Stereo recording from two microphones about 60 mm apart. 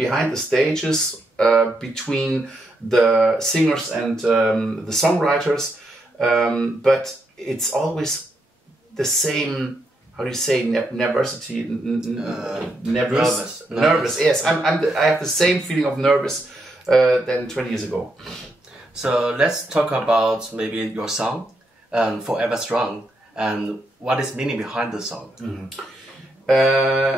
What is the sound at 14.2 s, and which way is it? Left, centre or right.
Speech, centre.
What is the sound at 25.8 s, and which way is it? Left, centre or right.
Speech, centre.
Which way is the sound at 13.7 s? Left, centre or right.
Centre.